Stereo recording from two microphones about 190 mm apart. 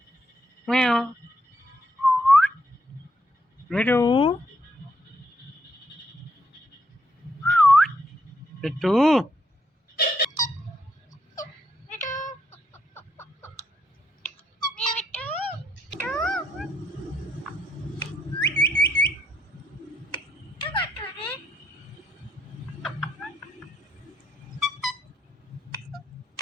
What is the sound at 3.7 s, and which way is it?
Speech, 10° left (ahead or behind).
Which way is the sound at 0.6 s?
Centre (ahead or behind).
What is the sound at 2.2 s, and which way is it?
Whistling, centre (ahead or behind).